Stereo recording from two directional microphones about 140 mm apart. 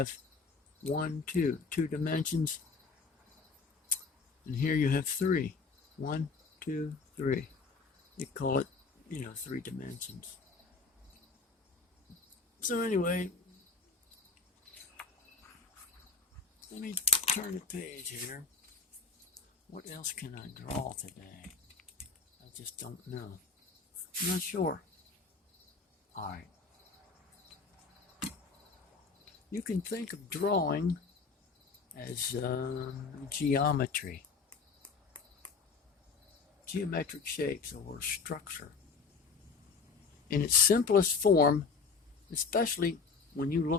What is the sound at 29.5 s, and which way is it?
Speech, 90° left.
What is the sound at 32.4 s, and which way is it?
Speech, 90° left.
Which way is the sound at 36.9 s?
90° left.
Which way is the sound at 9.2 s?
70° left (ahead or behind).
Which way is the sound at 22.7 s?
90° left.